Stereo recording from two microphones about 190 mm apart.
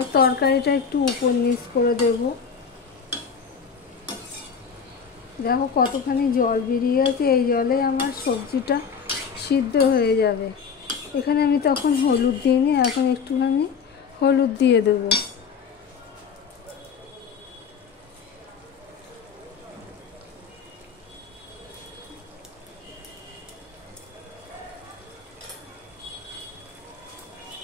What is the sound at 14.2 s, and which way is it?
A woman's voice, 65° left (ahead or behind).